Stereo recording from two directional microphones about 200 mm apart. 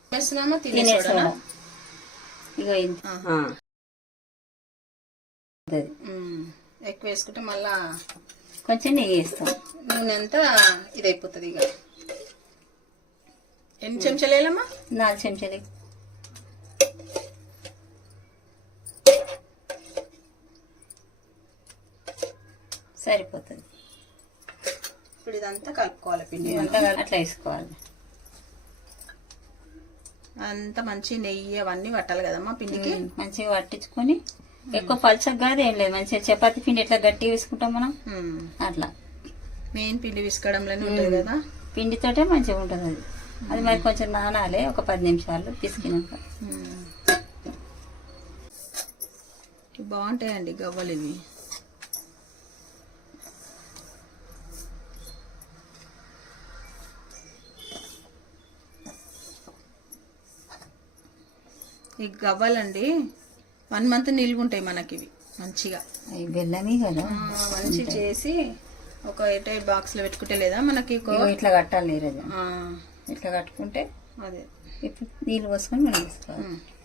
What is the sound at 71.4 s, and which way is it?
Speech, 45° left (ahead or behind).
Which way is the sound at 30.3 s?
60° right (ahead or behind).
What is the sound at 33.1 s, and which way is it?
A woman's voice, 30° left (ahead or behind).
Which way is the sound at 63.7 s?
45° right (ahead or behind).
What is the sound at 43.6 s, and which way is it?
A woman's voice, 30° left (ahead or behind).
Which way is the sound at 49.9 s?
65° right (ahead or behind).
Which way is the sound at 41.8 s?
30° left (ahead or behind).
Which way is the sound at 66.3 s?
35° left (ahead or behind).